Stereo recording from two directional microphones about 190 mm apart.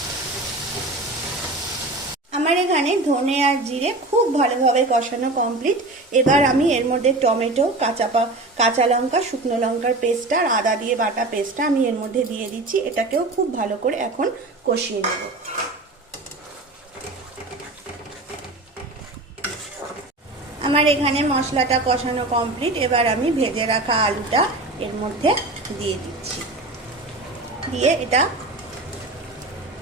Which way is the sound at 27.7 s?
35° right (ahead or behind).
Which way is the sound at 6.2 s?
40° right (ahead or behind).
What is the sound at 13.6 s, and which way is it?
Speech, 45° right (ahead or behind).